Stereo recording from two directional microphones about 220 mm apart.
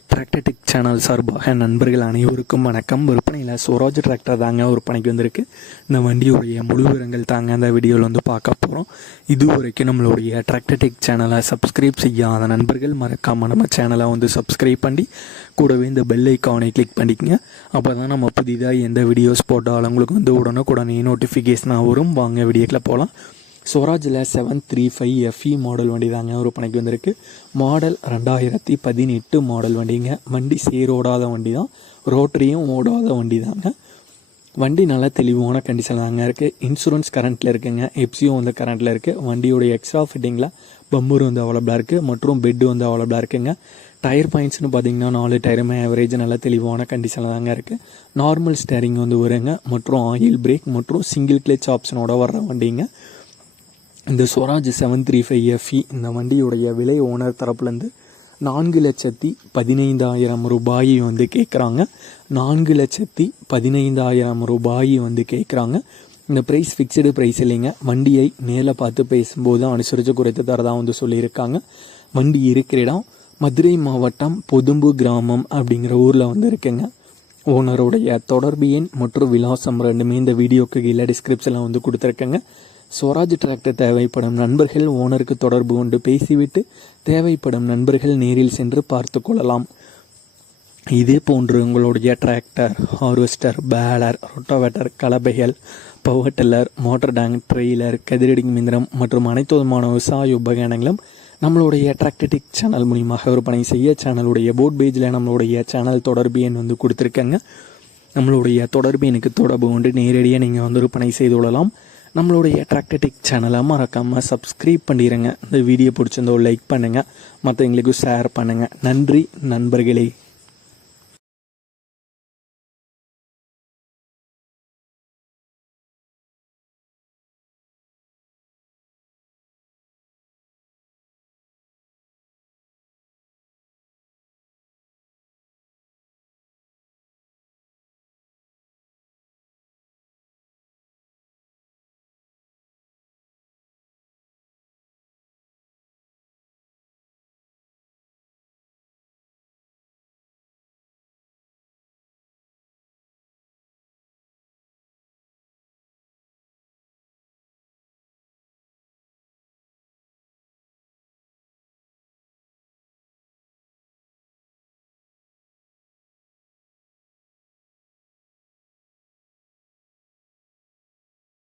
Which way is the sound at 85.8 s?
25° left (ahead or behind).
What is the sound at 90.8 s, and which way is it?
Speech, 40° left (ahead or behind).